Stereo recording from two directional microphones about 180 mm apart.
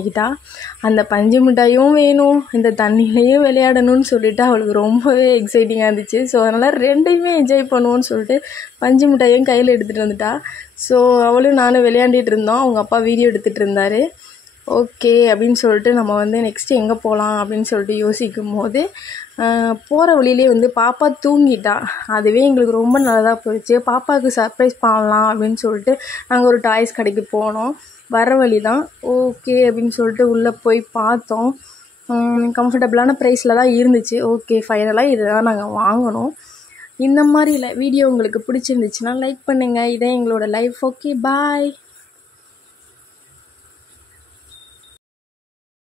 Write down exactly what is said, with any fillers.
கிட்டா அந்த பஞ்சு மிட்டாயும் வேணும், இந்த தண்ணியிலையும் விளையாடணும்னு சொல்லிட்டு அவளுக்கு ரொம்பவே எக்ஸைட்டிங்காக இருந்துச்சு. ஸோ அதனால் ரெண்டையுமே என்ஜாய் பண்ணுவோன்னு சொல்லிட்டு பஞ்சு மிட்டாயும் கையில் எடுத்துகிட்டு வந்துட்டா. ஸோ அவளும் நானும் விளையாண்டிகிட்டு இருந்தோம், அவங்க அப்பா வீடியோ எடுத்துகிட்டு இருந்தார். ஓகே அப்படின்னு சொல்லிட்டு நம்ம வந்து நெக்ஸ்ட்டு எங்கே போகலாம் அப்படின்னு சொல்லிட்டு யோசிக்கும் போது போகிற வழியிலே வந்து பாப்பா தூங்கிட்டா. அதுவே எங்களுக்கு ரொம்ப நல்லதாக போயிடுச்சு. பாப்பாவுக்கு சர்ப்ரைஸ் பண்ணலாம் அப்படின்னு சொல்லிட்டு நாங்கள் ஒரு டாய்ஸ் கடைக்கு போனோம். வர வழி தான் ஓகே அப்படின்னு சொல்லிட்டு உள்ளே போய் பார்த்தோம். கம்ஃபர்டபுளான ப்ரைஸில் தான் இருந்துச்சு. ஓகே ஃபைனலாக இதை தான் நாங்கள் வாங்கினோம். இந்த மாதிரி வீடியோ உங்களுக்கு பிடிச்சிருந்துச்சுன்னா லைக் பண்ணுங்கள். இதே எங்களோட லைஃப். Okay bye.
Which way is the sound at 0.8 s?
20° left (ahead or behind).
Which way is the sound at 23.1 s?
15° left (ahead or behind).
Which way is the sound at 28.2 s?
15° left (ahead or behind).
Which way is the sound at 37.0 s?
15° left (ahead or behind).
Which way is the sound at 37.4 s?
30° left (ahead or behind).